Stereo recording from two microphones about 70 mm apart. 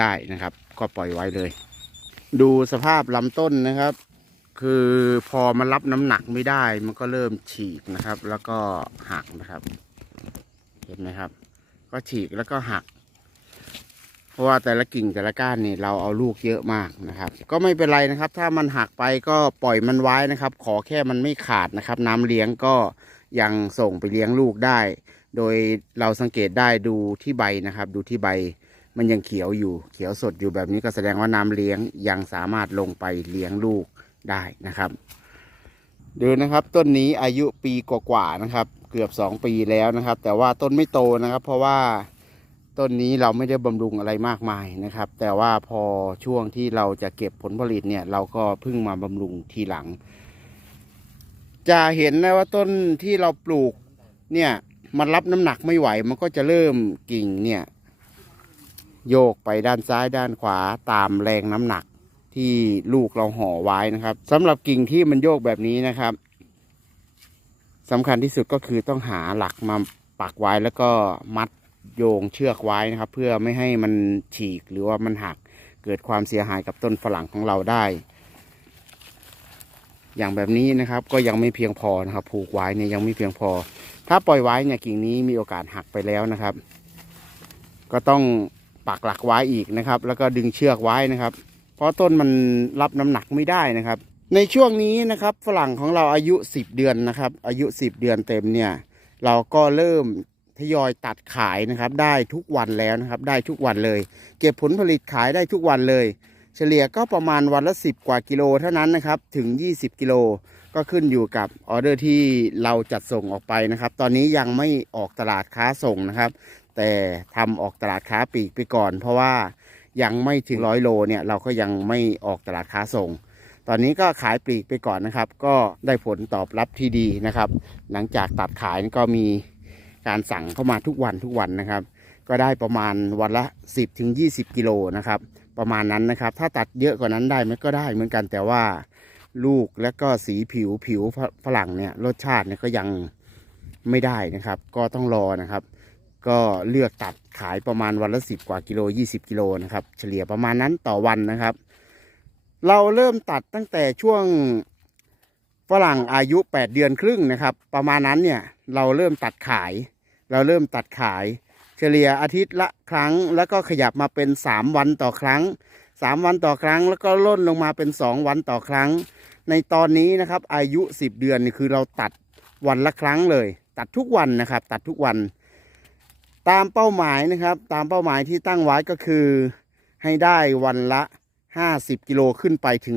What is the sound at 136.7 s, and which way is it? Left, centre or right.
Speech, right.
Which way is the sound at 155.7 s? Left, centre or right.
Right.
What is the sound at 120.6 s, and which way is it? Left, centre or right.
Speech, right.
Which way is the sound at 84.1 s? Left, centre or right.
Right.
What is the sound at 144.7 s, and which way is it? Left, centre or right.
Speech, right.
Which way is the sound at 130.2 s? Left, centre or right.
Right.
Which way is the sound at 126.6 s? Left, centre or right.
Right.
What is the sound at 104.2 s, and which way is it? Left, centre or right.
Speech, right.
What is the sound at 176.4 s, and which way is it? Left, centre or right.
Speech, right.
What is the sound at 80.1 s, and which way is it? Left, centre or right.
Speech, centre.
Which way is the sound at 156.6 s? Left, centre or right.
Right.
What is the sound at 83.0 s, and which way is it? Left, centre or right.
Speech, right.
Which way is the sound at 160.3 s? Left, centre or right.
Right.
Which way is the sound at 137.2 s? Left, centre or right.
Right.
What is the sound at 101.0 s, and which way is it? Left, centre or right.
Speech, centre.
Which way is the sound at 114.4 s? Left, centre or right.
Right.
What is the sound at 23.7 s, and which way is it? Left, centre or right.
Speech, right.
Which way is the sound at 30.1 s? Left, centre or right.
Right.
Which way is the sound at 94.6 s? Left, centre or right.
Right.